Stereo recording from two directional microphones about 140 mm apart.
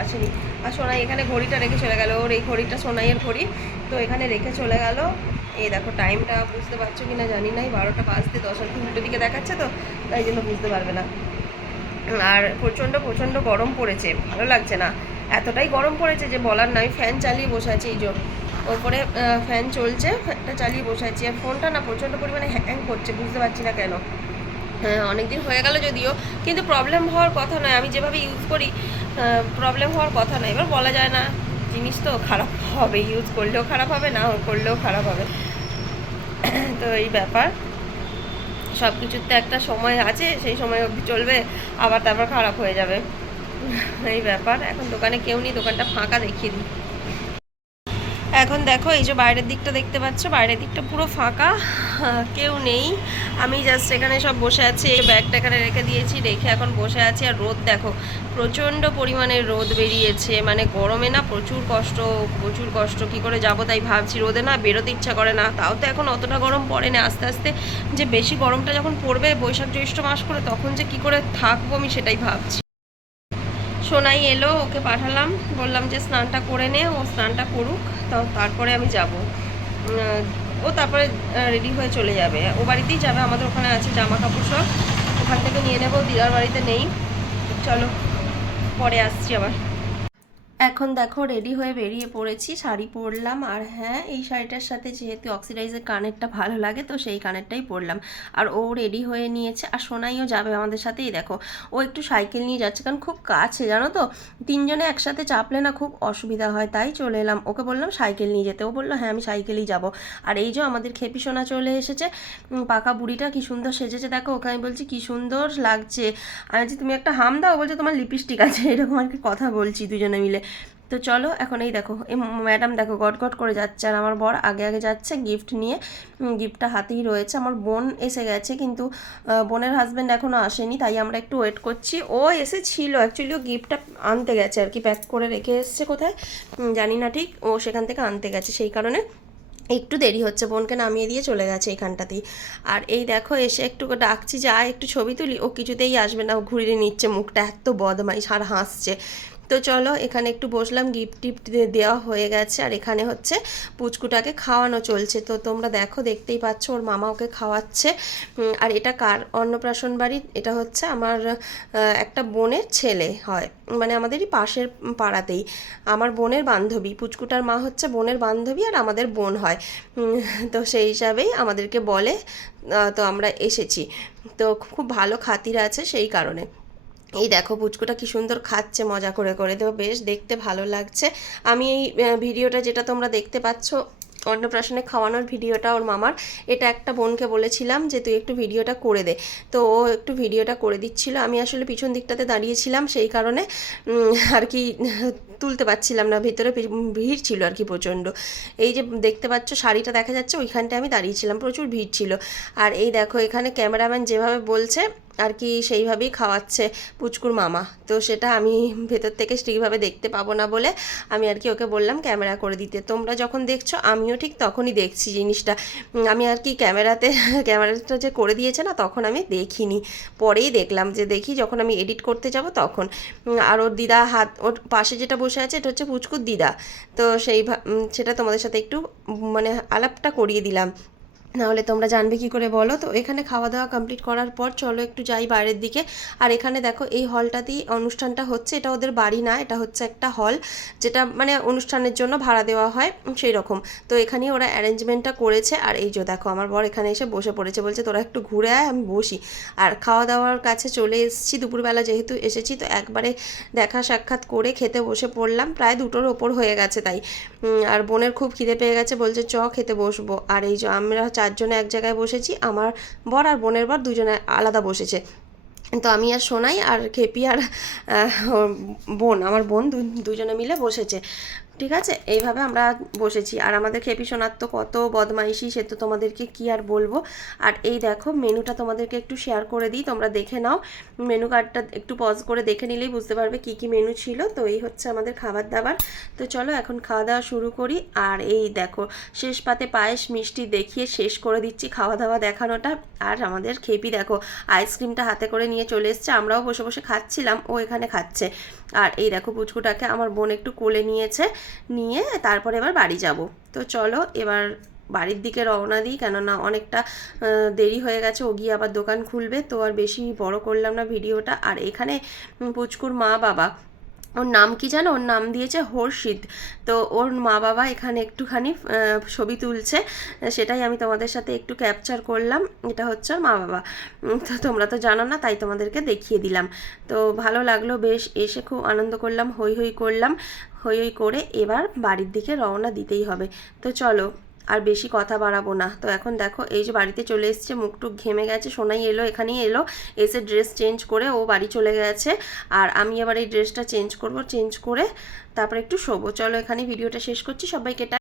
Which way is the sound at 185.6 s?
20° right (ahead or behind).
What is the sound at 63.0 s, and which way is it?
Speech, centre (ahead or behind).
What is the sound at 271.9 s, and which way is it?
A woman's voice, 30° right (ahead or behind).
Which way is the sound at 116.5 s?
15° right (ahead or behind).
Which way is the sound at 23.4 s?
10° left (ahead or behind).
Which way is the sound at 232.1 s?
25° right (ahead or behind).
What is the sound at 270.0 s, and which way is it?
A woman's voice, centre (ahead or behind).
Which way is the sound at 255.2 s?
25° right (ahead or behind).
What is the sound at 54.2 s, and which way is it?
Speech, 50° left (ahead or behind).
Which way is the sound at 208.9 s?
20° right (ahead or behind).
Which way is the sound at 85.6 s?
10° left (ahead or behind).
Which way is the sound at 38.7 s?
15° left (ahead or behind).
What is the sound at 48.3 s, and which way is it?
Speech, centre (ahead or behind).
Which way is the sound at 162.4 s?
20° right (ahead or behind).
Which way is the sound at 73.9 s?
10° left (ahead or behind).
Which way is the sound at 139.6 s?
15° right (ahead or behind).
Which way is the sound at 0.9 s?
5° left (ahead or behind).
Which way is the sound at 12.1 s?
15° left (ahead or behind).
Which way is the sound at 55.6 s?
5° right (ahead or behind).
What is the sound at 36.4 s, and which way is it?
Speech, 15° left (ahead or behind).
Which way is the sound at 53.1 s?
15° left (ahead or behind).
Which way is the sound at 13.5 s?
10° left (ahead or behind).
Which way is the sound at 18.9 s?
Centre (ahead or behind).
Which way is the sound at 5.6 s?
Centre (ahead or behind).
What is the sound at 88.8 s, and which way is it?
A woman's voice, 10° left (ahead or behind).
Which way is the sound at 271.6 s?
15° right (ahead or behind).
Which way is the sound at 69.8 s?
Centre (ahead or behind).